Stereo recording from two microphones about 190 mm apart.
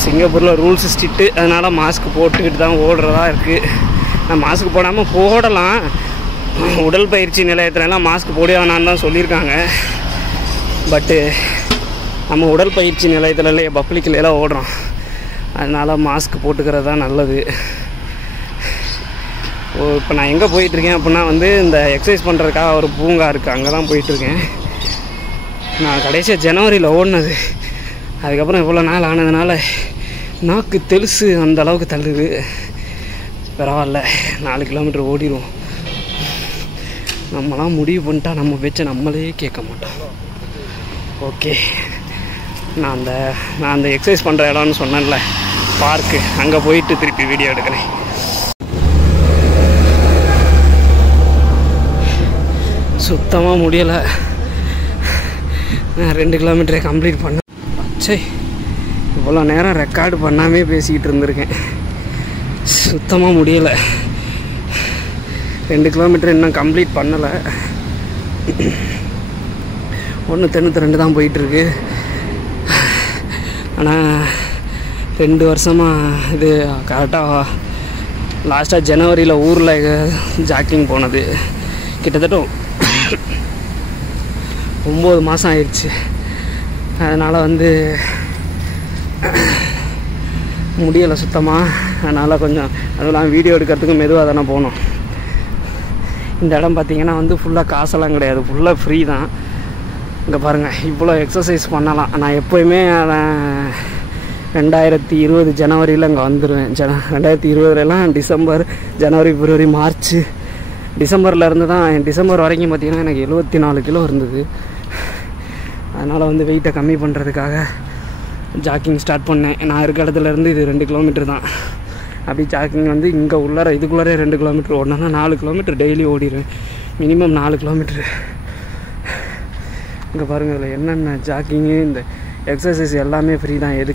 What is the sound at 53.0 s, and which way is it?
Speech, centre (ahead or behind).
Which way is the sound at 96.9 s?
5° left (ahead or behind).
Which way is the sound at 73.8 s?
30° left (ahead or behind).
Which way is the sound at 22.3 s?
10° left (ahead or behind).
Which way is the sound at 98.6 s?
Centre (ahead or behind).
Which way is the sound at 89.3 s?
25° left (ahead or behind).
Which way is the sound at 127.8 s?
5° left (ahead or behind).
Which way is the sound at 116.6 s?
5° left (ahead or behind).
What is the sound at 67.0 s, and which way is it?
Speech, 10° left (ahead or behind).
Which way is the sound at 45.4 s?
20° right (ahead or behind).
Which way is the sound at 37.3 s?
10° left (ahead or behind).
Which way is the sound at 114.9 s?
10° right (ahead or behind).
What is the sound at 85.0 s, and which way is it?
Speech, 25° left (ahead or behind).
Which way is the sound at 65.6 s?
15° left (ahead or behind).